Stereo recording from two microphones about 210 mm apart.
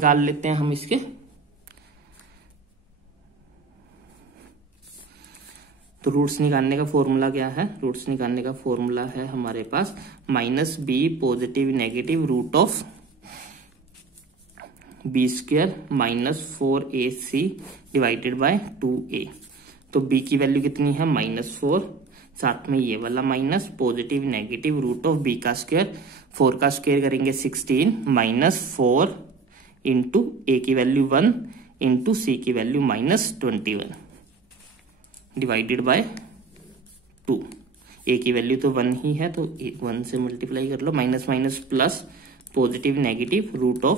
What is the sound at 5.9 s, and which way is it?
Speech, 45° right (ahead or behind).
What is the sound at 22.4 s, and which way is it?
Speech, 45° right (ahead or behind).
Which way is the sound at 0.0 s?
40° right (ahead or behind).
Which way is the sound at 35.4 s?
50° right (ahead or behind).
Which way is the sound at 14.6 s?
45° right (ahead or behind).